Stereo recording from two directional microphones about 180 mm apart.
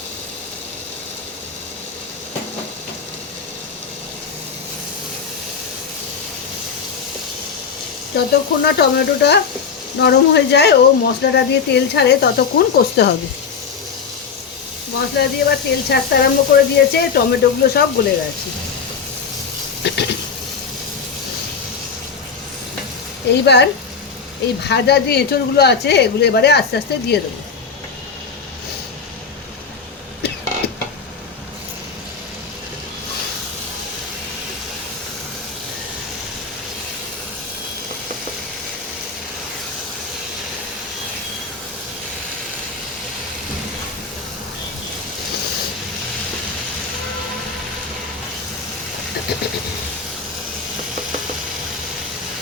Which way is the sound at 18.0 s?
60° left (ahead or behind).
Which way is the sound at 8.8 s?
65° left (ahead or behind).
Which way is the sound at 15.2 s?
65° left (ahead or behind).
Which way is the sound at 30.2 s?
70° left (ahead or behind).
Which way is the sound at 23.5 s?
70° left (ahead or behind).